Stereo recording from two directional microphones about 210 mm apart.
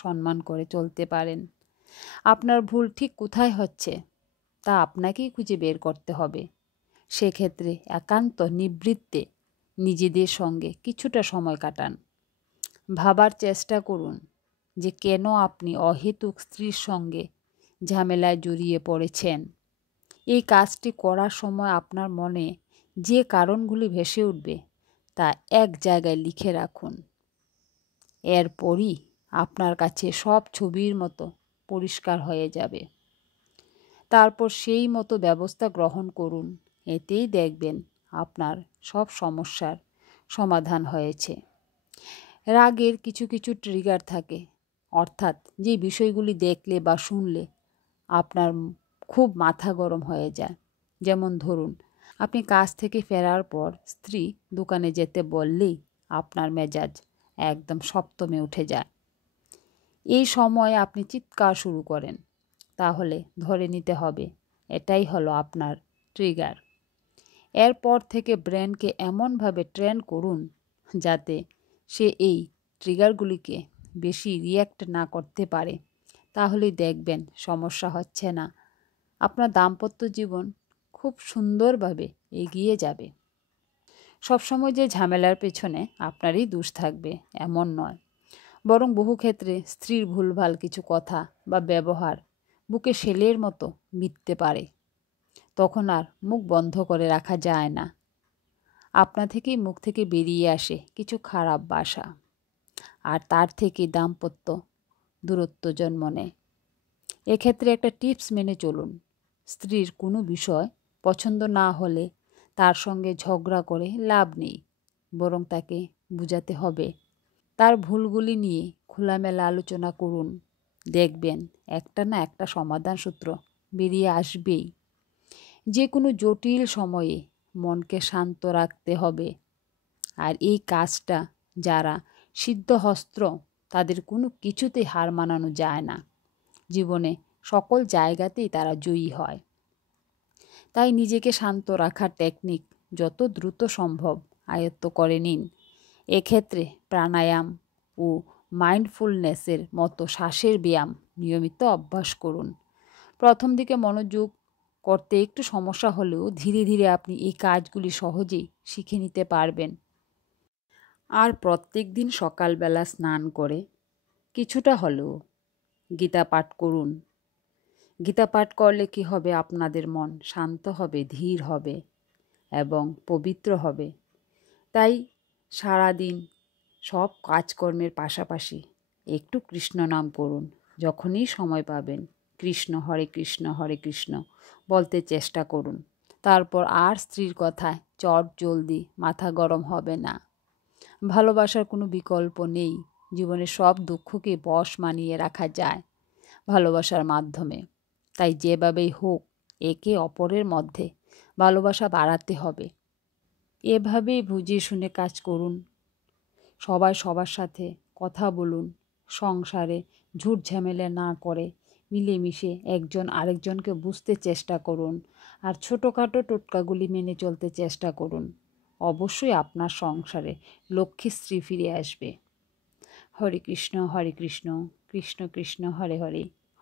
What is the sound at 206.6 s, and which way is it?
A woman's voice, 30° left (ahead or behind).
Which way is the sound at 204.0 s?
30° left (ahead or behind).